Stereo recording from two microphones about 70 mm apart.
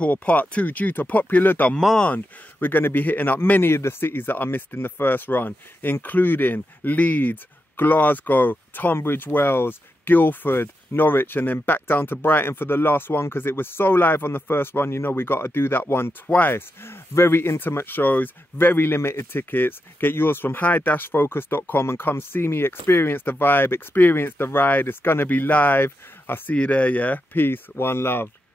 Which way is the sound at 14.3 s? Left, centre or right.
Left.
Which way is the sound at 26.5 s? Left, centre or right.
Centre.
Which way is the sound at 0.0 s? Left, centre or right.
Centre.